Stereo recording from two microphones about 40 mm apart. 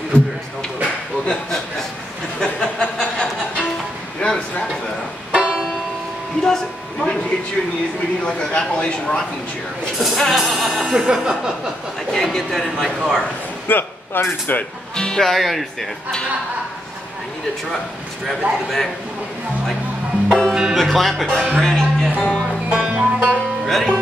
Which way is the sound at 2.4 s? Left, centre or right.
Centre.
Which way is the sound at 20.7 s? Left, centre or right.
Centre.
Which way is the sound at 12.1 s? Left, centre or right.
Centre.